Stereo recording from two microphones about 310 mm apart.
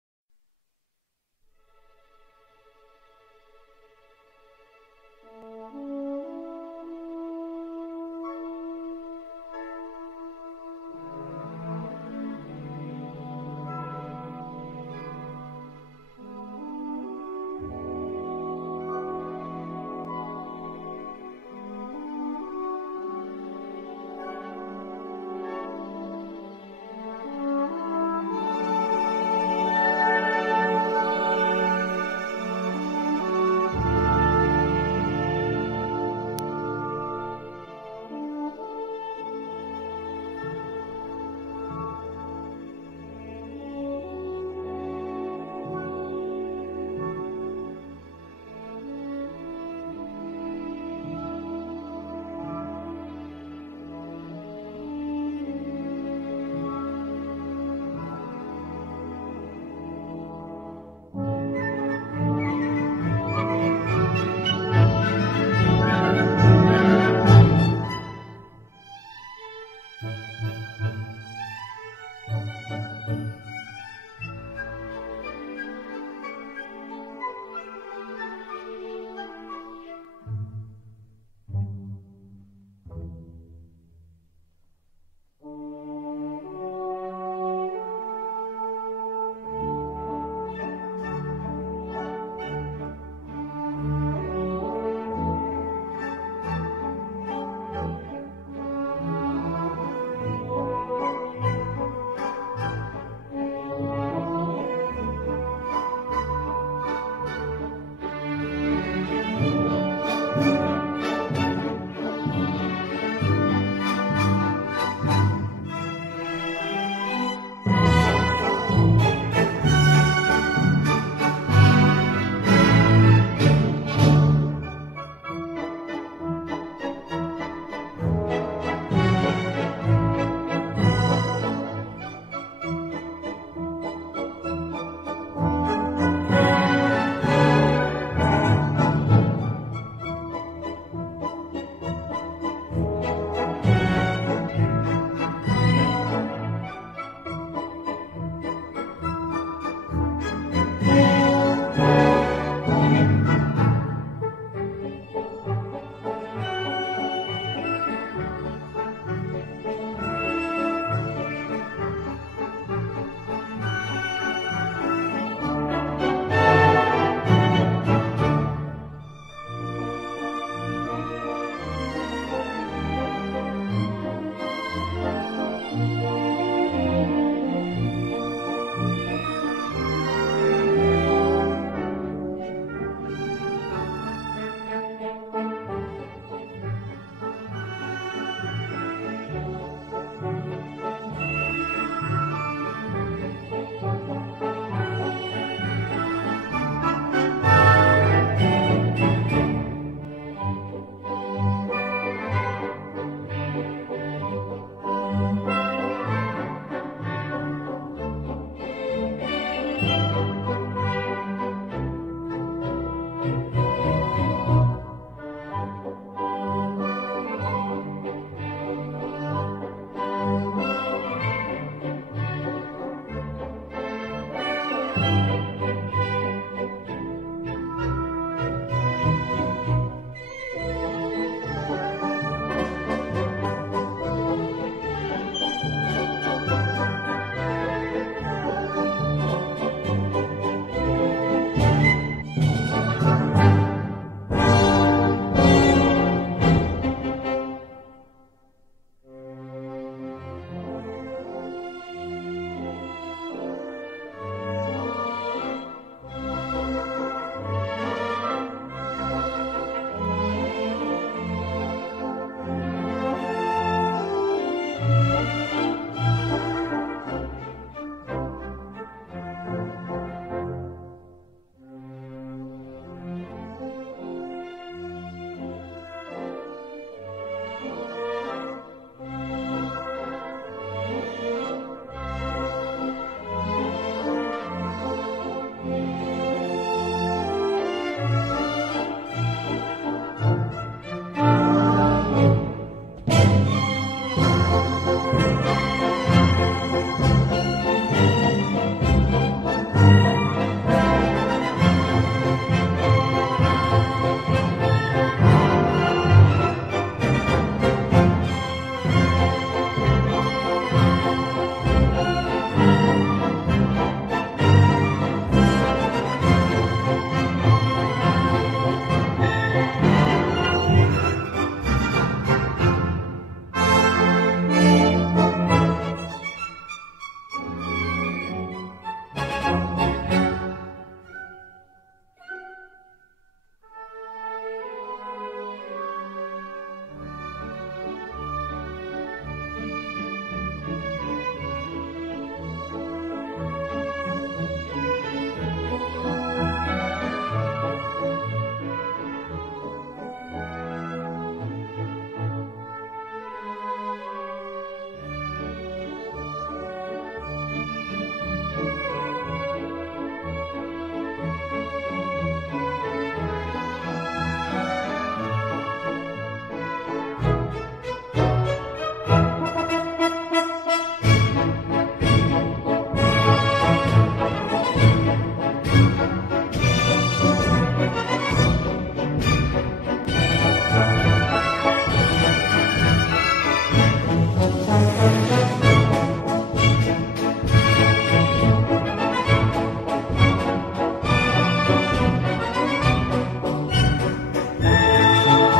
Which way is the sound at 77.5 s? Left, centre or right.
Left.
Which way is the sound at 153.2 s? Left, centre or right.
Left.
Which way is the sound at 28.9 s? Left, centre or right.
Left.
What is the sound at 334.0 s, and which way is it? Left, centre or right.
Music, right.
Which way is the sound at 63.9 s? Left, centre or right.
Right.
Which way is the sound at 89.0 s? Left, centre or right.
Right.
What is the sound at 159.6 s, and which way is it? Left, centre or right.
Music, left.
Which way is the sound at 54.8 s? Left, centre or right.
Centre.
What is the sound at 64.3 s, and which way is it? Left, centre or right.
Music, right.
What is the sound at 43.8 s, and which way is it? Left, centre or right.
Music, centre.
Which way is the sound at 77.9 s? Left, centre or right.
Left.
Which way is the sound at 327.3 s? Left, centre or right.
Right.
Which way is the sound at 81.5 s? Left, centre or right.
Left.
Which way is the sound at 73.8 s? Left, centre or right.
Left.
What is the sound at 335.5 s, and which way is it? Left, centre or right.
Music, right.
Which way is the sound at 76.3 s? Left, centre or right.
Left.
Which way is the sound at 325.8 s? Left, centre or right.
Centre.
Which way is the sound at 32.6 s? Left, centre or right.
Right.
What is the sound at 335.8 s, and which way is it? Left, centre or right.
Music, right.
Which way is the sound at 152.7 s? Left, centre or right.
Left.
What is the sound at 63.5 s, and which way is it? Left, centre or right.
Music, right.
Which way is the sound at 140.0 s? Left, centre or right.
Centre.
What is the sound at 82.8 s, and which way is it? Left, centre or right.
Music, centre.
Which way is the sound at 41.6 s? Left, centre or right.
Left.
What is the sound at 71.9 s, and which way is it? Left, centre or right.
Music, right.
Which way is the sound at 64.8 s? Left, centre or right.
Left.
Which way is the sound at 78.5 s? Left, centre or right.
Left.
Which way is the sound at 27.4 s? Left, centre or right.
Left.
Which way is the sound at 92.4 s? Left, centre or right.
Right.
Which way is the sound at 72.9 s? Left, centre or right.
Centre.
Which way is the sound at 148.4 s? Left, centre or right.
Left.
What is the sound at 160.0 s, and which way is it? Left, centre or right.
Music, centre.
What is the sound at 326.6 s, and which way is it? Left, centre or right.
Music, right.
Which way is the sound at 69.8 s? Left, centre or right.
Right.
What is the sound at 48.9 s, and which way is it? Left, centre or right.
Music, right.